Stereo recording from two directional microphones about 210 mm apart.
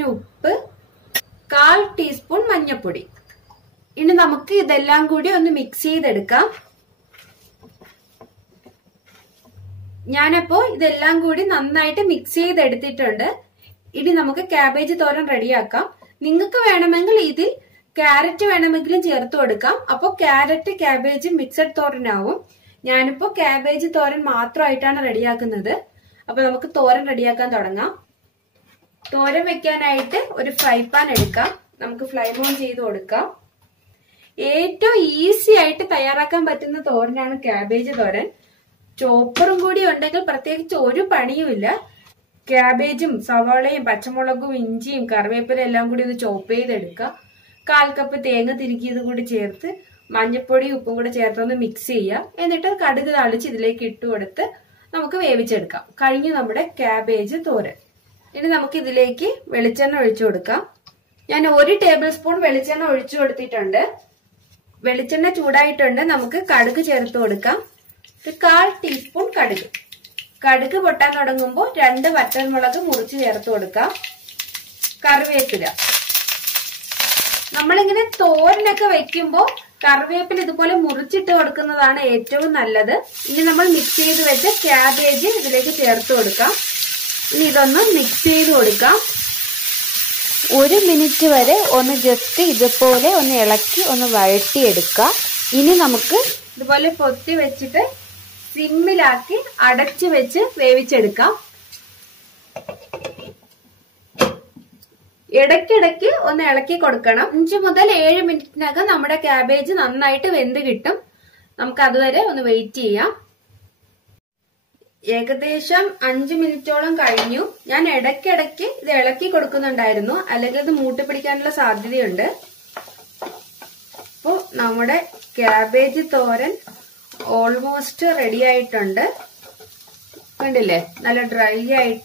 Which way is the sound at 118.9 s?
45° right (ahead or behind).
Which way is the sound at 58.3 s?
55° right (ahead or behind).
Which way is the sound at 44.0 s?
50° right (ahead or behind).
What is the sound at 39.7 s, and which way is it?
A woman's voice, 50° right (ahead or behind).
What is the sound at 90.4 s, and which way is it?
Speech, centre (ahead or behind).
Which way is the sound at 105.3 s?
40° right (ahead or behind).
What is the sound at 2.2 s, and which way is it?
A woman's voice, 50° right (ahead or behind).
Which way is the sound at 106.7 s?
50° right (ahead or behind).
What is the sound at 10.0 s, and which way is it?
A woman's voice, 50° right (ahead or behind).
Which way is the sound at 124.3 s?
50° right (ahead or behind).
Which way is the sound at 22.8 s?
40° right (ahead or behind).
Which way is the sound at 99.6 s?
50° right (ahead or behind).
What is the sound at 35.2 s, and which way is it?
A woman's voice, 55° right (ahead or behind).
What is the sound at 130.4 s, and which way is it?
A woman's voice, 50° right (ahead or behind).